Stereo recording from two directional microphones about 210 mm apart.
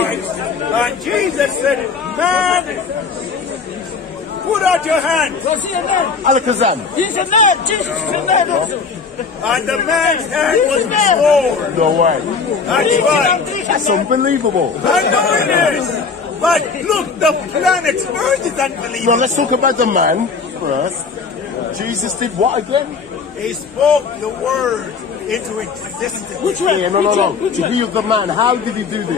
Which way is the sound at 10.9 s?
35° left (ahead or behind).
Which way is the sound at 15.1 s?
50° left (ahead or behind).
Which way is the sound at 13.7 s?
40° right (ahead or behind).